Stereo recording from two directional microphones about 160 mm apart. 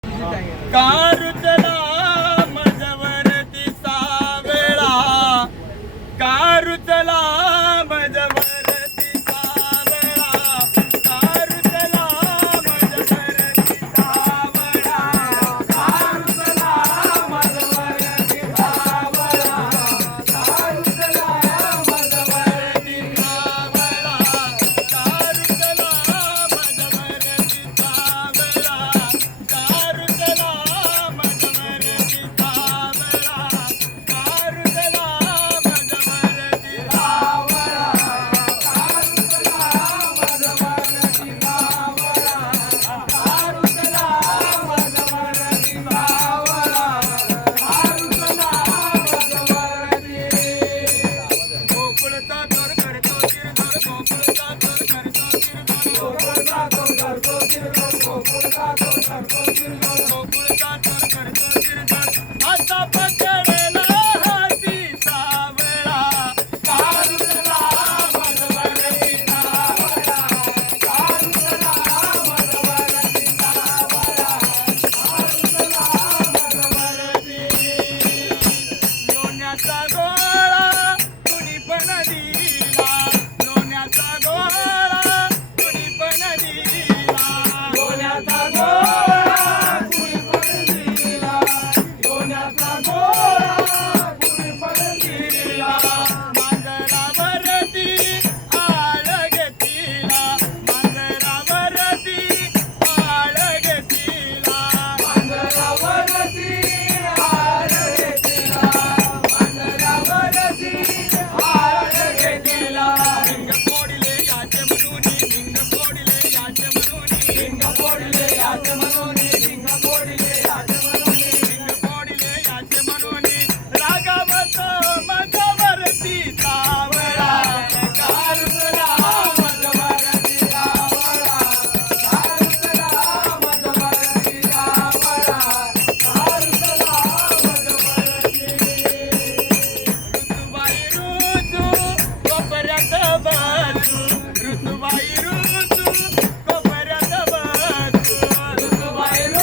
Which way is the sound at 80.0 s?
20° right (ahead or behind).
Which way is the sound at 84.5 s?
20° right (ahead or behind).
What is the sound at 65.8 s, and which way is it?
Music, 25° right (ahead or behind).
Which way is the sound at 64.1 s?
25° right (ahead or behind).